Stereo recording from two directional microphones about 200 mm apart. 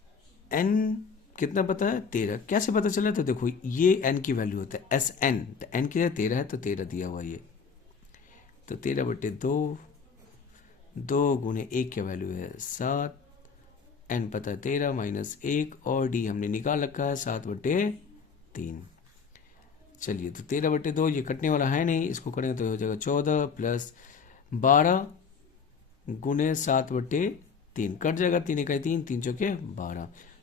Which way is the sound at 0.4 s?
45° left (ahead or behind).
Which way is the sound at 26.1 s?
40° left (ahead or behind).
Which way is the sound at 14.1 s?
40° left (ahead or behind).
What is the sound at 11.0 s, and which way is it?
Speech, 40° left (ahead or behind).